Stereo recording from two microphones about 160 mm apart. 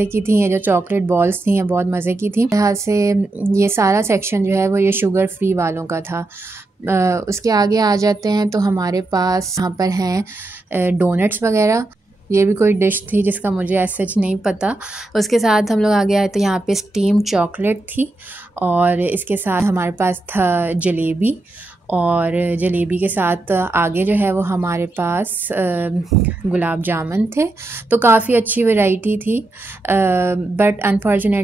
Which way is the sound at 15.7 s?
Centre (ahead or behind).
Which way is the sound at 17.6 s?
15° right (ahead or behind).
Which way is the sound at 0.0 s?
15° right (ahead or behind).